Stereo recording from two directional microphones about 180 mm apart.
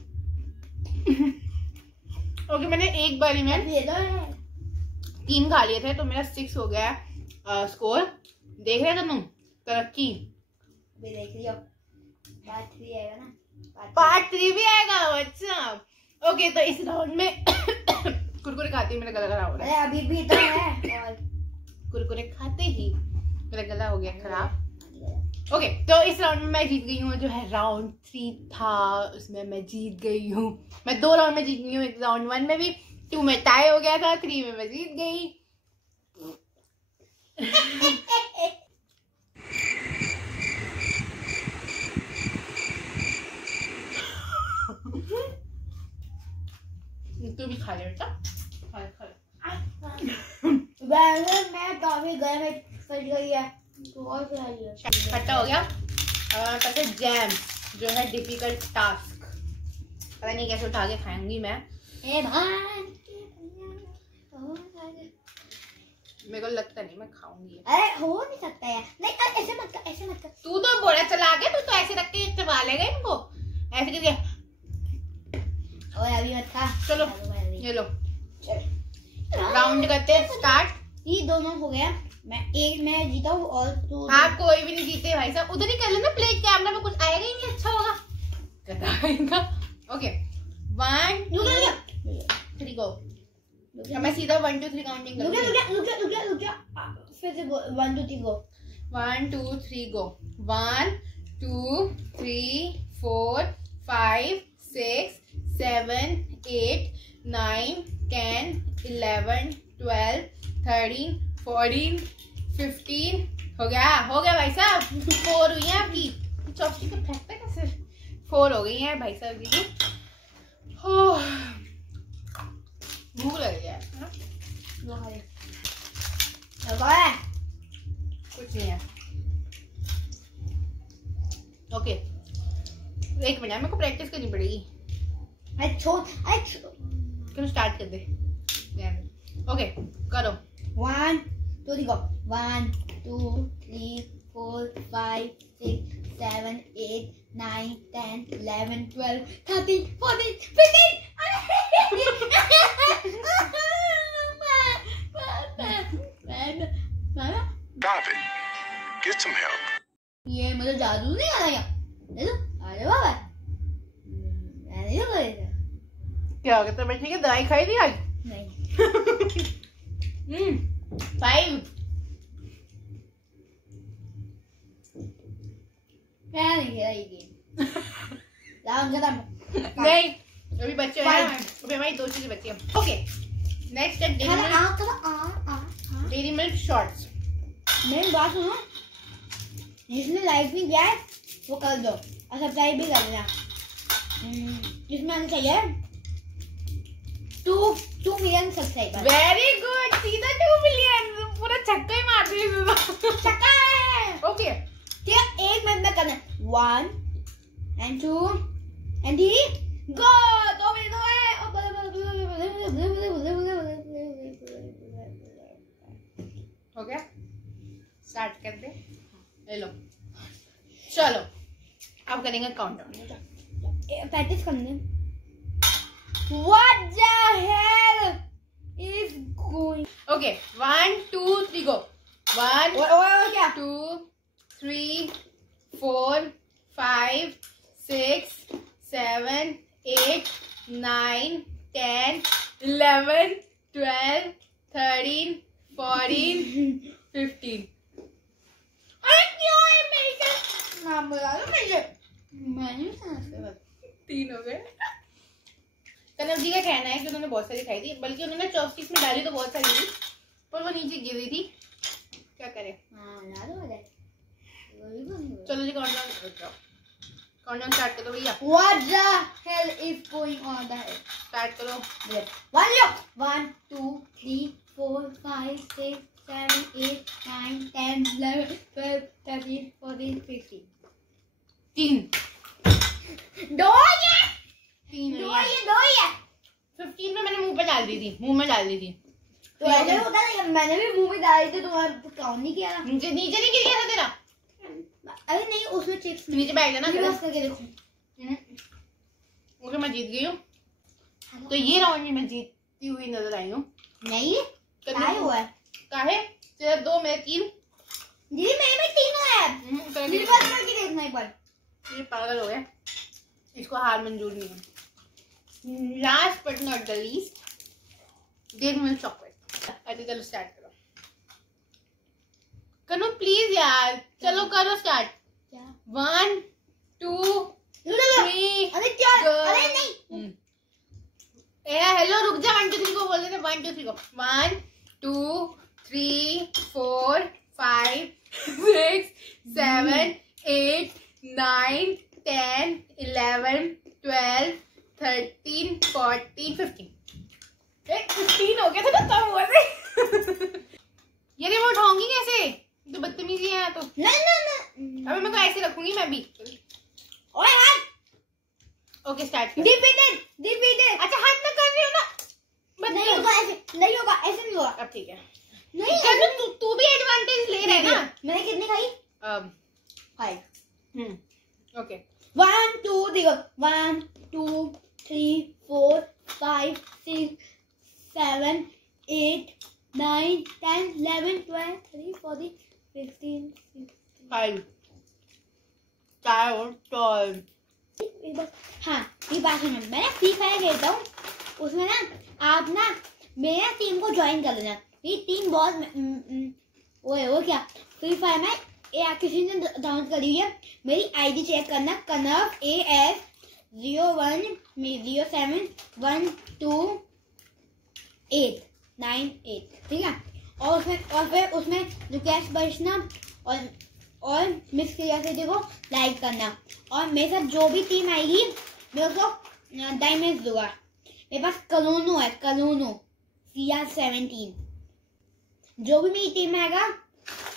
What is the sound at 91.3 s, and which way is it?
A child's voice, 25° right (ahead or behind).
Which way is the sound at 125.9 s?
Centre (ahead or behind).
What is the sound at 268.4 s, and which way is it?
A child's voice, 15° right (ahead or behind).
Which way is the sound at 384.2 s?
5° left (ahead or behind).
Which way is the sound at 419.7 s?
25° right (ahead or behind).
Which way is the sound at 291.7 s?
15° right (ahead or behind).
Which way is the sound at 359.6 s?
20° right (ahead or behind).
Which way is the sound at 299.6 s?
5° left (ahead or behind).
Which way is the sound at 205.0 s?
20° right (ahead or behind).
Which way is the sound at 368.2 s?
20° right (ahead or behind).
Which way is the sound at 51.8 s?
15° right (ahead or behind).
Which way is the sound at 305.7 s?
Centre (ahead or behind).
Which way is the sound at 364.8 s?
10° left (ahead or behind).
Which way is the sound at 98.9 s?
5° left (ahead or behind).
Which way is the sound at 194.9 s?
25° right (ahead or behind).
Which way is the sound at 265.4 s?
5° left (ahead or behind).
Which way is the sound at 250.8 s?
20° right (ahead or behind).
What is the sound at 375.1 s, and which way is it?
Child singing, 25° right (ahead or behind).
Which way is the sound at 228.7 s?
20° right (ahead or behind).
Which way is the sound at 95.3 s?
25° right (ahead or behind).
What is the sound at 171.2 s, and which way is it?
Speech, 5° left (ahead or behind).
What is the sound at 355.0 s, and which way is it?
Speech, 5° left (ahead or behind).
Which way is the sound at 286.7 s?
5° left (ahead or behind).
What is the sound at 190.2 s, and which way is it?
A child's voice, 20° right (ahead or behind).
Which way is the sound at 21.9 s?
5° left (ahead or behind).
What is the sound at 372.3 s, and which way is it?
Speech, 25° right (ahead or behind).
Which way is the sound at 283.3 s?
5° right (ahead or behind).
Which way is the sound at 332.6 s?
Centre (ahead or behind).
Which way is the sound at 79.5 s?
5° left (ahead or behind).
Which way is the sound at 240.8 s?
5° left (ahead or behind).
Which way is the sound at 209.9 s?
25° right (ahead or behind).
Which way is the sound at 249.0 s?
25° right (ahead or behind).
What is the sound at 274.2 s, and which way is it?
Speech, 20° right (ahead or behind).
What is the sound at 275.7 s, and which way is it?
Speech, centre (ahead or behind).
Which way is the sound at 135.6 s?
20° right (ahead or behind).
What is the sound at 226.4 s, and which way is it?
A child's voice, 20° right (ahead or behind).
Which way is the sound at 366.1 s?
5° left (ahead or behind).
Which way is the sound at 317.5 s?
10° right (ahead or behind).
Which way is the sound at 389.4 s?
25° right (ahead or behind).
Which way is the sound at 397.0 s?
25° right (ahead or behind).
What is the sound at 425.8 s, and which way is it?
A child's voice, 25° right (ahead or behind).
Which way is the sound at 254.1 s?
5° left (ahead or behind).